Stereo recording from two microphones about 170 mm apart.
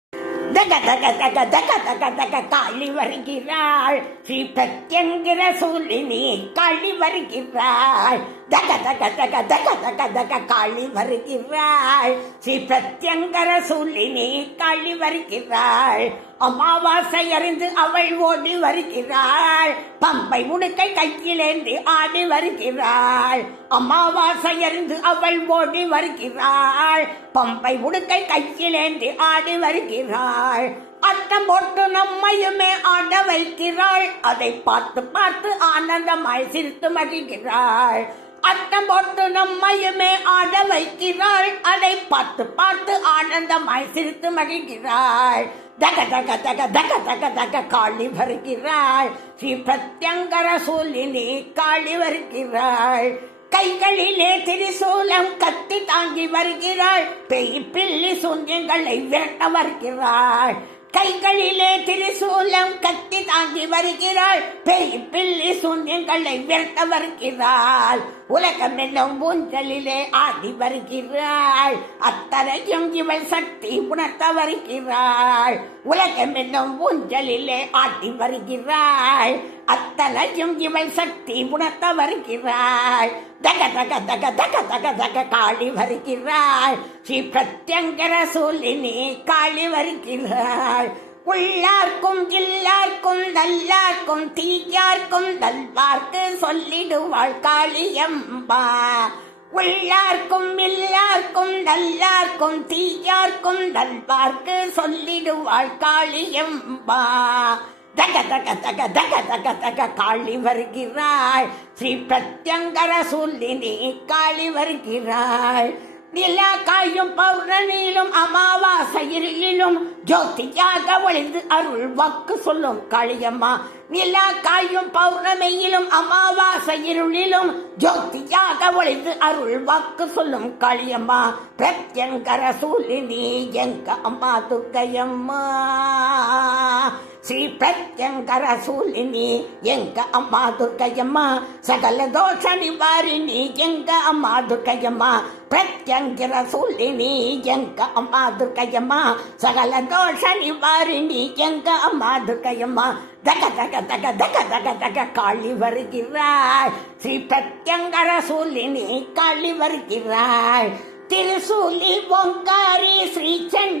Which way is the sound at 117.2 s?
10° right (ahead or behind).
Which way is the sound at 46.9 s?
10° right (ahead or behind).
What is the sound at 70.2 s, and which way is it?
Speech, 10° right (ahead or behind).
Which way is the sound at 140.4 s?
20° right (ahead or behind).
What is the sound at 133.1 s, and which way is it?
Music, 60° right (ahead or behind).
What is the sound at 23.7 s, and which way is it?
A man's voice, 15° right (ahead or behind).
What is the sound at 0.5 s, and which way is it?
A woman's voice, 20° right (ahead or behind).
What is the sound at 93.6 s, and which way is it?
A woman's voice, 15° right (ahead or behind).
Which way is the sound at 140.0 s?
15° right (ahead or behind).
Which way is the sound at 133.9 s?
15° right (ahead or behind).